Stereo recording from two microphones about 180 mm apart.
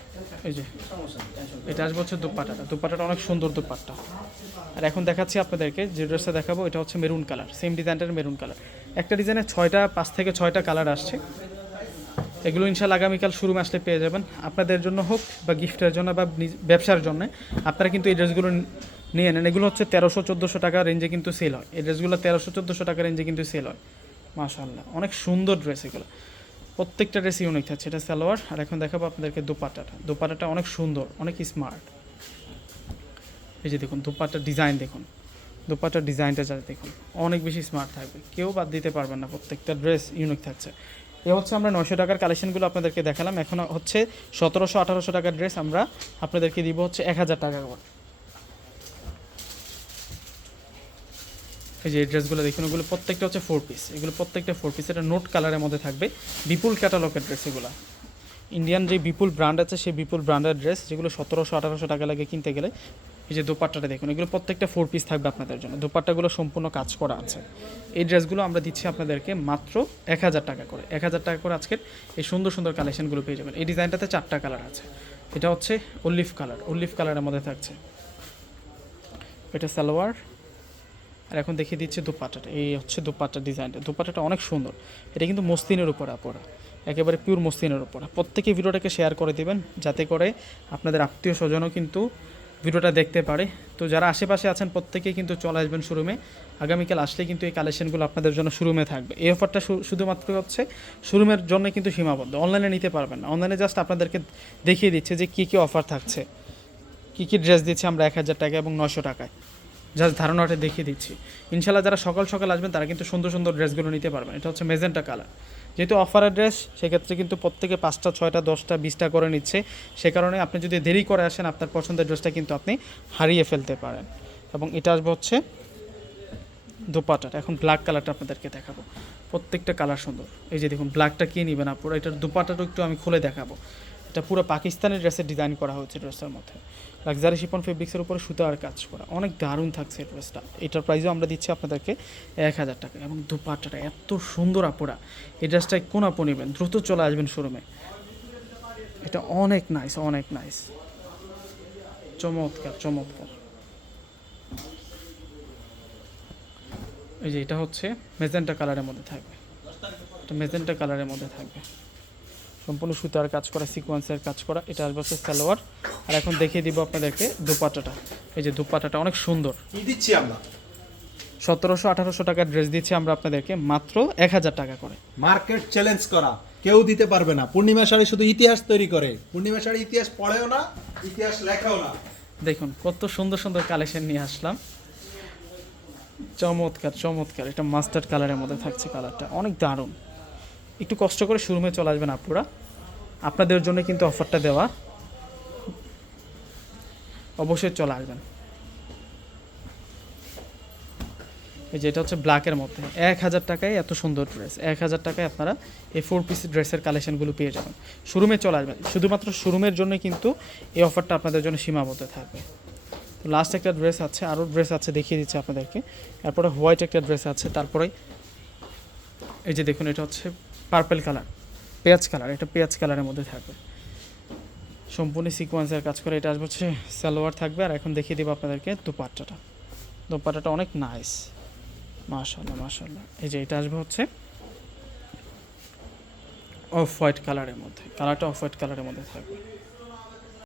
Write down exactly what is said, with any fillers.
এই যে এটা আসবে হচ্ছে দুপাট্টাটা, দুপাট্টাটা অনেক সুন্দর দুপাট্টা। আর এখন দেখাচ্ছি আপনাদেরকে যে ড্রেসটা দেখাবো, এটা হচ্ছে maroon colour, same ডিজাইনটার maroon colour. একটা ডিজাইনের ছয়টা পাঁচ থেকে ছয়টা কালার আসছে, এগুলো ইনশাআল্লাহ আগামীকাল শুরু আসলে পেয়ে যাবেন। আপনাদের জন্য হোক বা গিফটের জন্য বা ব্যবসার জন্য আপনারা কিন্তু এই ড্রেসগুলো নিয়ে নেন। এগুলো হচ্ছে তেরোশো চোদ্দোশো টাকা রেঞ্জে কিন্তু সেল হয়, এই ড্রেসগুলো তেরোশো চোদ্দোশো টাকা রেঞ্জে কিন্তু সেল হয়। মাশাআল্লাহ অনেক সুন্দর ড্রেস এগুলো, প্রত্যেকটা ড্রেস ইউনিক থাকছে। এটা সালোয়ার, আর এখন দেখাবো আপনাদেরকে দুপাট্টাটা। দুপাট্টাটা অনেক সুন্দর, অনেক স্মার্ট। এই যে দেখুন দুপাট্টার ডিজাইন, দেখুন দুপাট্টার ডিজাইনটা যা দেখুন অনেক বেশি স্মার্ট থাকবে, কেউ বাদ দিতে পারবেন না, প্রত্যেকটা ড্রেস ইউনিক থাকছে। এ হচ্ছে আমরা নয়শো টাকার কালেকশনগুলো আপনাদেরকে দেখালাম। এখন হচ্ছে সতেরোশো আঠারোশো টাকার ড্রেস আমরা আপনাদেরকে দিব হচ্ছে এক হাজার টাকা করে। এই যে এই ড্রেসগুলো দেখুন, এগুলো প্রত্যেকটা হচ্ছে ফোর পিস, এগুলো প্রত্যেকটা ফোর পিস। এটা নোট কালারের মধ্যে থাকবে, বিপুল ক্যাটালগের ড্রেস এগুলো। ইন্ডিয়ান যে বিপুল ব্র্যান্ড আছে সেই বিপুল ব্র্যান্ডের ড্রেস, যেগুলো সতেরোশো আঠারোশো টাকা লাগে কিনতে গেলে। এই যে দোপাট্টাটা দেখুন, এগুলো প্রত্যেকটা ফোর পিস থাকবে আপনাদের জন্য, দোপাট্টাগুলো সম্পূর্ণ কাজ করা আছে। এই ড্রেসগুলো আমরা দিচ্ছি আপনাদেরকে মাত্র এক হাজার টাকা করে, এক হাজার টাকা করে আজকের এই সুন্দর সুন্দর কালেকশনগুলো পেয়ে যাবেন। এই ডিজাইনটাতে চারটা কালার আছে, এটা হচ্ছে অলিভ কালার, অলিভ কালারের মধ্যে থাকছে। এটা সালোয়ার, আর এখন দেখিয়ে দিচ্ছি দোপাট্টাটা। এই হচ্ছে দোপাট্টার ডিজাইনটা, দোপাট্টাটা অনেক সুন্দর। এটা কিন্তু মসলিনের উপর পরা, একেবারে পিওর মসলিনের উপর। প্রত্যেকে ভিডিওটাকে শেয়ার করে দেবেন যাতে করে আপনাদের আত্মীয় স্বজনও কিন্তু ভিডিওটা দেখতে পারে। তো যারা আশেপাশে আছেন প্রত্যেকেই কিন্তু চলে আসবেন শোরুমে, আগামীকাল আসলে কিন্তু এই কালেকশনগুলো আপনাদের জন্য শোরুমে থাকবে। এই অফারটা শুধুমাত্র হচ্ছে শোরুমের জন্য কিন্তু সীমাবদ্ধ, অনলাইনে নিতে পারবেন না। অনলাইনে জাস্ট আপনাদেরকে দেখিয়ে দিচ্ছে যে কী কী অফার থাকছে, কী কী ড্রেস দিচ্ছে আমরা এক হাজার টাকা এবং নশো টাকায়, জাস্ট ধারণাটা দেখিয়ে দিচ্ছি। ইনশাআল্লাহ যারা সকাল সকাল আসবেন তারা কিন্তু সুন্দর সুন্দর ড্রেসগুলো নিতে পারবেন। এটা হচ্ছে মেজেন্টা কালার, যেহেতু অফারের ড্রেস সেক্ষেত্রে কিন্তু প্রত্যেকে পাঁচটা ছয়টা দশটা বিশটা করে নিচ্ছে, সে কারণে আপনি যদি দেরি করে আসেন আপনার পছন্দের ড্রেসটা কিন্তু আপনি হারিয়ে ফেলতে পারেন। এবং এটা আসবে হচ্ছে দোপাট্টাটা। এখন ব্ল্যাক কালারটা আপনাদেরকে দেখাবো, প্রত্যেকটা কালার সুন্দর। এই যে দেখুন ব্ল্যাকটা কে নেবেন আপনারা, এটার দোপাট্টাটা একটু আমি খুলে দেখাবো। এটা পুরো পাকিস্তানি ড্রেসের ডিজাইন করা হচ্ছে, ড্রেসের মধ্যে লাক্সারি শিফন ফেব্রিক্সের উপরে সুতার কাজ করা, অনেক দারুণ থাকছে এই ড্রেসটা। এটার প্রাইসও আমরা দিচ্ছি আপনাদেরকে এক হাজার টাকা। এবং দোপাট্টাটা এত সুন্দর আপুরা, এই ড্রেসটায় কোন আপু নেবেন দ্রুত চলে আসবেন শোরুমে। এটা অনেক নাইস, অনেক নাইস, চমৎকার চমৎকার। এই যে এটা হচ্ছে মেজেন্টা কালারের মধ্যে থাকবে, এটা মেজেন্টা কালারের মধ্যে থাকবে, সম্পূর্ণ সুতার কাজ করা, সিকোয়েন্সের কাজ করা। এটা আসবে হচ্ছে সালোয়ার, আর এখন দেখিয়ে দিব আপনাদেরকে দোপাট্টাটা। এই যে দোপাট্টাটা অনেক সুন্দর, দিচ্ছি আমরা সতেরোশো আঠারোশো টাকার ড্রেস দিচ্ছি আমরা আপনাদেরকে মাত্র এক হাজার টাকা করে। মার্কেট চ্যালেঞ্জ করা, কেউ দিতে পারবে না। পূর্ণিমা শাড়ি শুধু ইতিহাস তৈরি করে, পূর্ণিমা শাড়ি ইতিহাস পড়েও না, ইতিহাস লেখাও না। দেখুন কত সুন্দর সুন্দর কালেকশন নিয়ে আসলাম, চমৎকার চমৎকার। এটা মাস্টার্ড কালারের মধ্যে থাকছে, কালারটা অনেক দারুণ। একটু কষ্ট করে শোরুমে চলে আসবেন আপনারা, আপনাদের জন্য কিন্তু অফারটা দেওয়া, অবশ্যই চলে আসবেন। এই যে এটা হচ্ছে ব্ল্যাকের মধ্যে, এক হাজার টাকায় এত সুন্দর ড্রেস, এক হাজার টাকায় আপনারা এই ফোর পিস ড্রেসের কালেকশনগুলো পেয়ে যাবেন। শোরুমে চলে আসবেন, শুধুমাত্র শোরুমের জন্য কিন্তু এই অফারটা আপনাদের জন্য সীমাবদ্ধ থাকবে। তো লাস্ট একটা ড্রেস আছে, আরও ড্রেস আছে দেখিয়ে দিচ্ছি আপনাদেরকে। এরপরে হোয়াইট একটা ড্রেস আছে, তারপরে এই যে দেখুন এটা হচ্ছে পার্পল কালার, পেঁয়াজ কালার, এটা পেঁয়াজ কালারের মধ্যে থাকবে, সম্পূর্ণ সিকোয়েন্সের কাজ করে। এটা আসবে হচ্ছে সালোয়ার থাকবে, আর এখন দেখিয়ে দেবো আপনাদেরকে দোপাট্টাটা। দোপাট্টাটা অনেক নাইস, মাশাআল্লাহ মাশাআল্লাহ। এই যে এটা আসবে হচ্ছে অফ হোয়াইট কালারের মধ্যে, কালারটা অফ হোয়াইট কালারের মধ্যে থাকবে।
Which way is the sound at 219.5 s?
Centre (ahead or behind).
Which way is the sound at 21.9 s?
5° left (ahead or behind).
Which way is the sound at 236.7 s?
Centre (ahead or behind).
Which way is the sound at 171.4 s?
20° left (ahead or behind).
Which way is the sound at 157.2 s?
5° left (ahead or behind).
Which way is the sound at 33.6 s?
Centre (ahead or behind).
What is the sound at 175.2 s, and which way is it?
Speech, 80° left.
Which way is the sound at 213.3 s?
5° right (ahead or behind).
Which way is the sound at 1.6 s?
Centre (ahead or behind).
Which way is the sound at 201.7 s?
Centre (ahead or behind).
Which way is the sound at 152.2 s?
Centre (ahead or behind).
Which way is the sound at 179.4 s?
55° left (ahead or behind).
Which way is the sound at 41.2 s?
15° left (ahead or behind).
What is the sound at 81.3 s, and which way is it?
Speech, centre (ahead or behind).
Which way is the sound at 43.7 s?
Centre (ahead or behind).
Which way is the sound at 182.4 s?
Centre (ahead or behind).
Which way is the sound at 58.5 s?
5° left (ahead or behind).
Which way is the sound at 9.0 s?
15° left (ahead or behind).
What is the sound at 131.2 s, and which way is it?
A man's voice, centre (ahead or behind).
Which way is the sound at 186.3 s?
Centre (ahead or behind).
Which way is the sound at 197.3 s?
Centre (ahead or behind).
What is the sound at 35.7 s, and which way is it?
Speech, 10° left (ahead or behind).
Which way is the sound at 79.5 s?
10° left (ahead or behind).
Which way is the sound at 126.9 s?
Centre (ahead or behind).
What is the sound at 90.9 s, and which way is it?
A man's voice, 10° left (ahead or behind).